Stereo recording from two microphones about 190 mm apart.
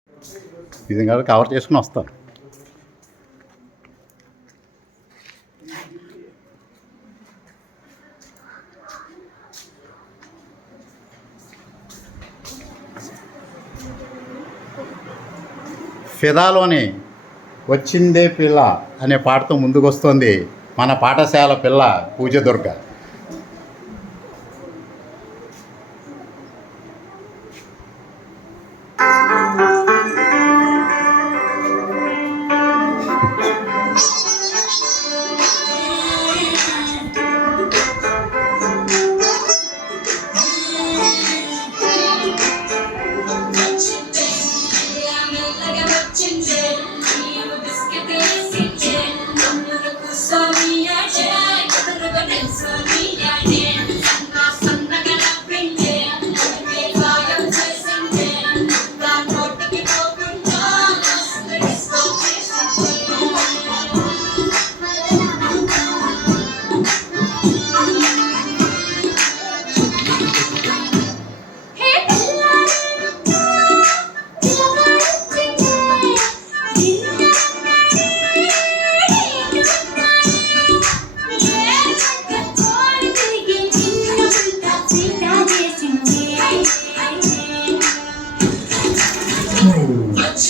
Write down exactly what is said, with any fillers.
ఇది కాదు కవర్ చేసుకుని వస్తాను. ఫిదాలోని వచ్చిందే పిల్ల అనే పాటతో ముందుకు వస్తుంది మన పాఠశాల పిల్ల పూజ దుర్గ.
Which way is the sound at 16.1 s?
5° left (ahead or behind).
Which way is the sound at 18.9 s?
5° left (ahead or behind).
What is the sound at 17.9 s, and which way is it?
Speech, 15° left (ahead or behind).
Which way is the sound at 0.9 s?
Centre (ahead or behind).